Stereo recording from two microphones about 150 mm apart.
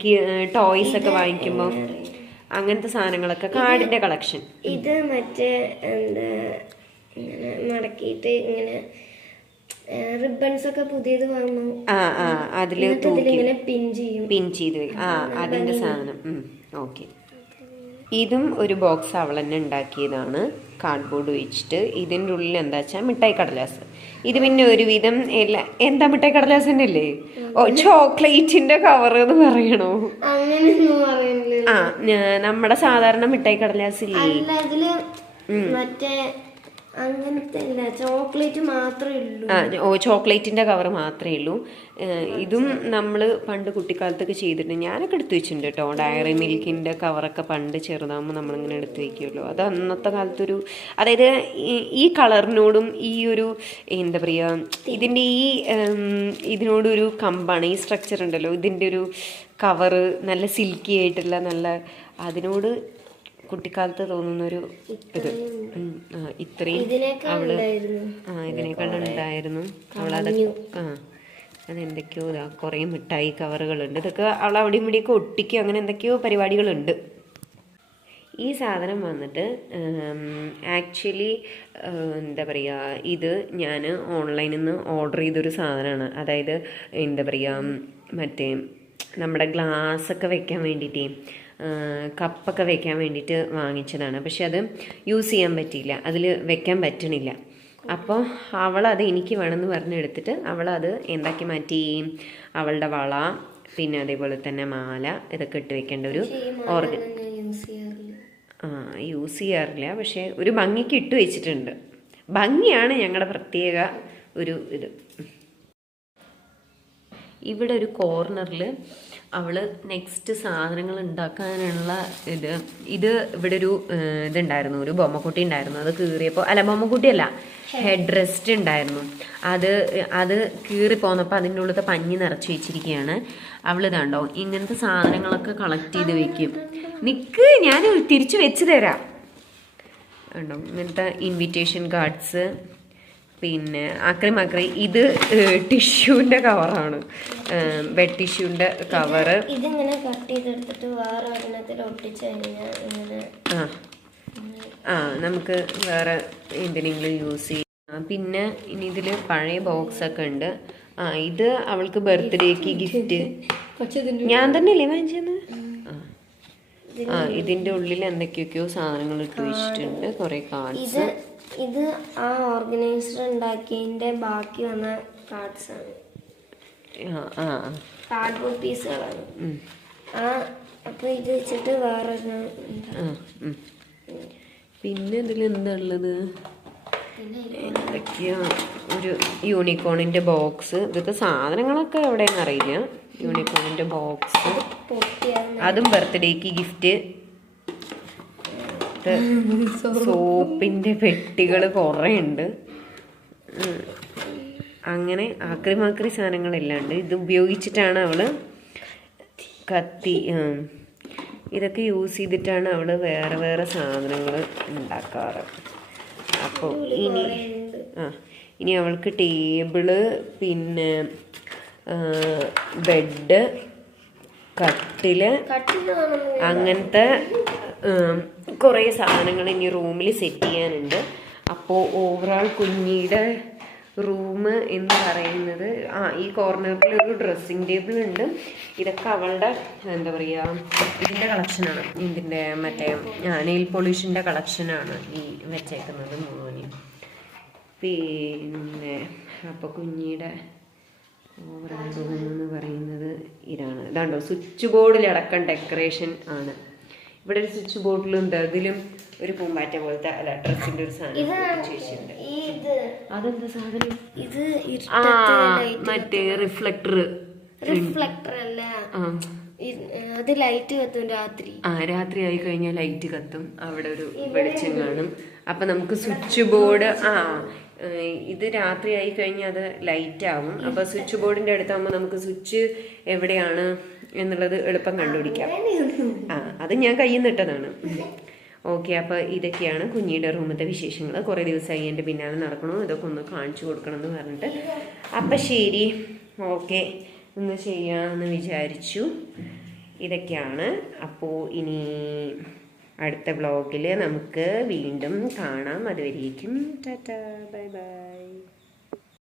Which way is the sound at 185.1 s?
30° left (ahead or behind).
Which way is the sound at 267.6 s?
50° left (ahead or behind).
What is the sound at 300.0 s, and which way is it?
Speech, 5° left (ahead or behind).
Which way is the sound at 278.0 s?
5° right (ahead or behind).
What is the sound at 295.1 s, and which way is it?
Speech, centre (ahead or behind).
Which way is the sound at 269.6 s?
75° left (ahead or behind).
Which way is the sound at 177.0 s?
10° left (ahead or behind).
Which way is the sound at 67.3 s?
55° right (ahead or behind).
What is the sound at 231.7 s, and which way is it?
Speech, 30° right (ahead or behind).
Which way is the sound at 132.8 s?
Centre (ahead or behind).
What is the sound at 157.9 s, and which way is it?
Speech, 5° left (ahead or behind).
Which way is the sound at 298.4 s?
Centre (ahead or behind).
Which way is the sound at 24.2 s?
5° left (ahead or behind).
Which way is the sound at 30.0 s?
45° right (ahead or behind).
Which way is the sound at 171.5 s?
20° right (ahead or behind).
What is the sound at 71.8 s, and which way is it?
Speech, 5° right (ahead or behind).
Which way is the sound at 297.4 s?
15° right (ahead or behind).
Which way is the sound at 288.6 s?
5° right (ahead or behind).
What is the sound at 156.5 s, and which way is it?
Speech, 20° left (ahead or behind).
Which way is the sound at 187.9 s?
5° left (ahead or behind).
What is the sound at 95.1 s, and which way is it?
A woman's voice, 5° left (ahead or behind).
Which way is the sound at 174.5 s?
10° right (ahead or behind).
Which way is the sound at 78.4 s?
15° left (ahead or behind).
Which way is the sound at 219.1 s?
15° left (ahead or behind).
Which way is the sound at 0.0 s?
5° left (ahead or behind).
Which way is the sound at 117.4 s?
5° left (ahead or behind).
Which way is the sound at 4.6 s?
45° right (ahead or behind).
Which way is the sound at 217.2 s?
10° left (ahead or behind).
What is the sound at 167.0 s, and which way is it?
A woman's voice, centre (ahead or behind).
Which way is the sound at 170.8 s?
10° right (ahead or behind).